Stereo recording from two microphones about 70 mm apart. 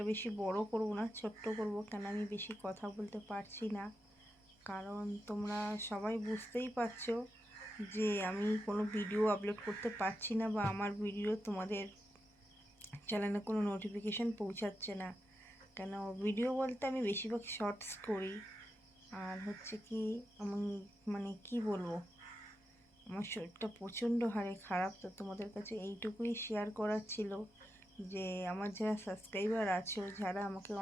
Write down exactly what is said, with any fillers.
বেশি বড় করব না, ছোট্ট করব, কেন আমি বেশি কথা বলতে পারছি না। কারণ তোমরা সবাই বুঝতেই পারছো যে আমি কোনো ভিডিও আপলোড করতে পারছি না, বা আমার ভিডিও তোমাদের চ্যানেলে কোনো নোটিফিকেশান পৌঁছাচ্ছে না। কেন ভিডিও বলতে আমি বেশিরভাগ শর্টস করি, আর হচ্ছে কি আমি মানে কি বলবো, আমার শরীরটা প্রচণ্ড হারে খারাপ। তো তোমাদের কাছে এইটুকুই শেয়ার করার ছিল যে আমার যারা সাবস্ক্রাইবার আছো, যারা আমাকে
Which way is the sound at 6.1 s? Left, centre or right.
Left.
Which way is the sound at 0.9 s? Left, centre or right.
Left.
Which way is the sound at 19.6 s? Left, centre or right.
Left.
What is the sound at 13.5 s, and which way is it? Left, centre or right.
Speech, left.